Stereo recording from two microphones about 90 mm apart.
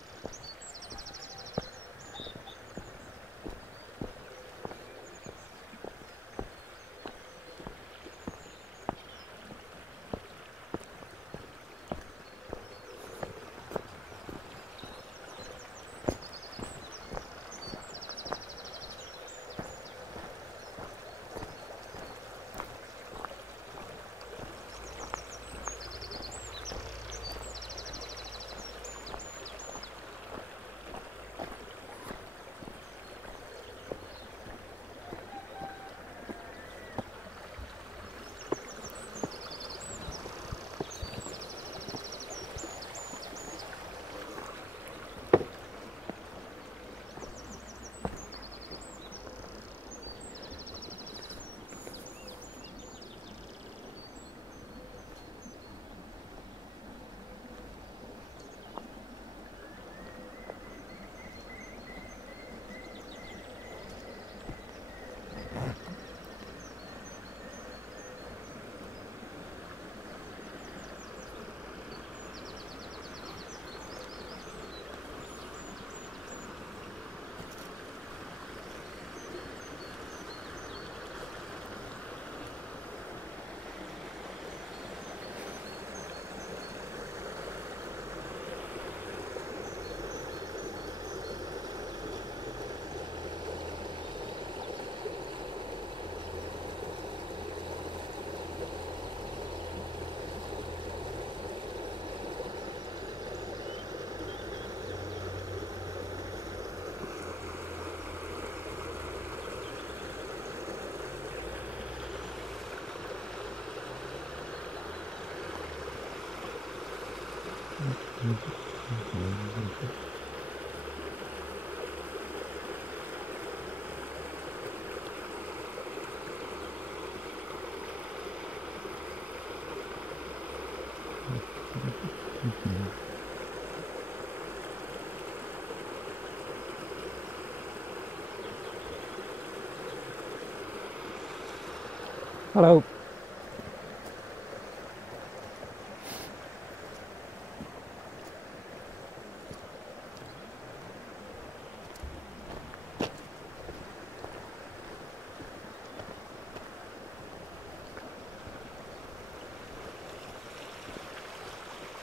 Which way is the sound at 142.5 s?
25° right (ahead or behind).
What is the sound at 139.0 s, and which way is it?
Vehicle, 20° right (ahead or behind).